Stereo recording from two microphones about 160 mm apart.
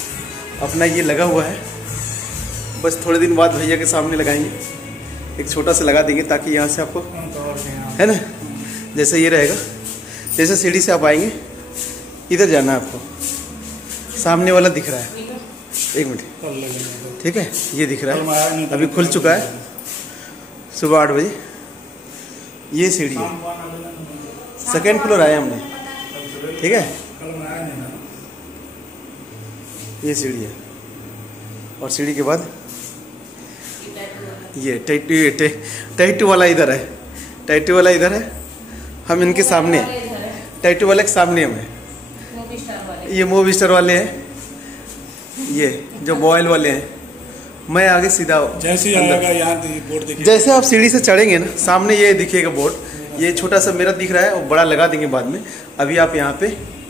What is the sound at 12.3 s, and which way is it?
Speech, centre (ahead or behind).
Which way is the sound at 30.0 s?
15° left (ahead or behind).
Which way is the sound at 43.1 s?
5° left (ahead or behind).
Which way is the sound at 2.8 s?
5° left (ahead or behind).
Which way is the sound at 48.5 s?
50° right (ahead or behind).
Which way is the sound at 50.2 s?
5° left (ahead or behind).